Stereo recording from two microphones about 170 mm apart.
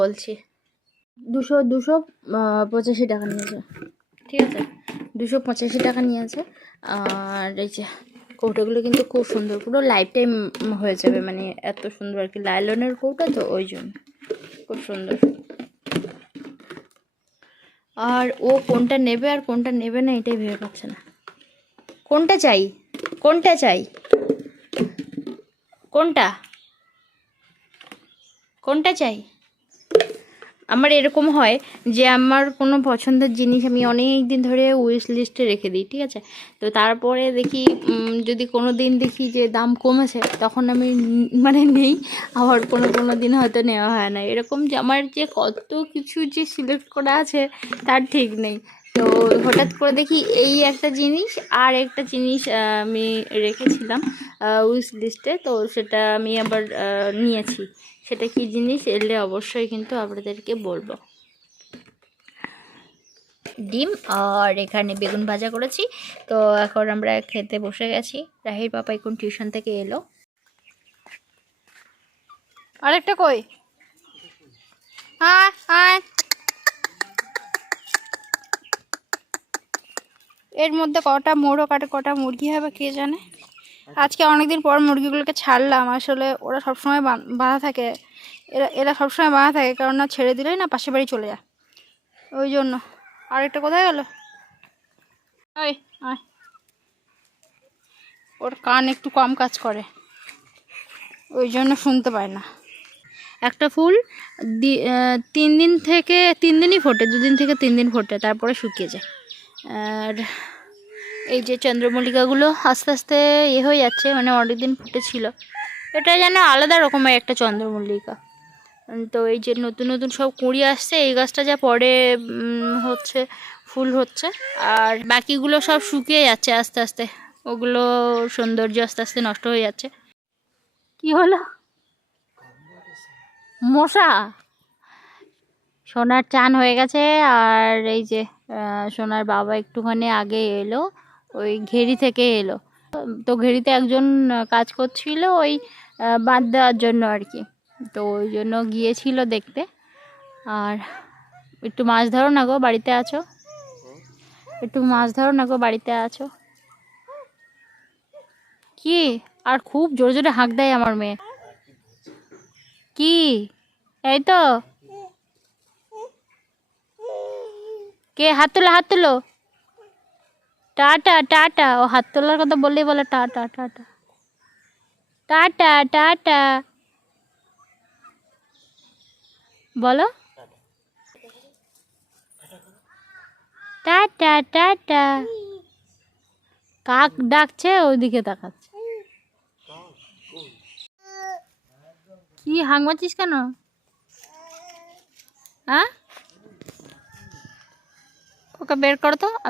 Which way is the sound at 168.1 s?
5° left (ahead or behind).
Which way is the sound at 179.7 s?
Centre (ahead or behind).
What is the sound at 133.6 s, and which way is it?
Speech, 15° left (ahead or behind).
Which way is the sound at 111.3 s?
Centre (ahead or behind).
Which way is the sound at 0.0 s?
5° right (ahead or behind).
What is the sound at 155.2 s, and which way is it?
Speech, 15° right (ahead or behind).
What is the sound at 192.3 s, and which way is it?
A woman's voice, 10° right (ahead or behind).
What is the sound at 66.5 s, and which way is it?
Speech, 5° right (ahead or behind).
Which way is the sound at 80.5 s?
Centre (ahead or behind).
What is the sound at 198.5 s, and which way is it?
A woman's voice, centre (ahead or behind).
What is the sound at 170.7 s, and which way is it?
Speech, 5° left (ahead or behind).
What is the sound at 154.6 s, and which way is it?
Speech, 20° right (ahead or behind).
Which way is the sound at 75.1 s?
10° right (ahead or behind).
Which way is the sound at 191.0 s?
Centre (ahead or behind).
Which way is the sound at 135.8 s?
5° left (ahead or behind).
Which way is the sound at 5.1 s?
15° left (ahead or behind).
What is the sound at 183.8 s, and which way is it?
A child's voice, centre (ahead or behind).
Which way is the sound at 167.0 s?
Centre (ahead or behind).